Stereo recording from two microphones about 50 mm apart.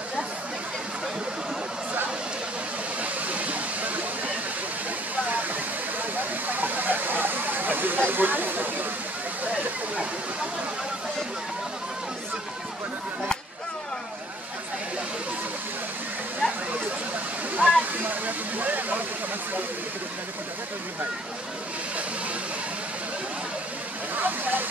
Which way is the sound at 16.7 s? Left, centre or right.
Right.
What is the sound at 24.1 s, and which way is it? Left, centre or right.
Speech, right.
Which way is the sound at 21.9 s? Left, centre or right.
Right.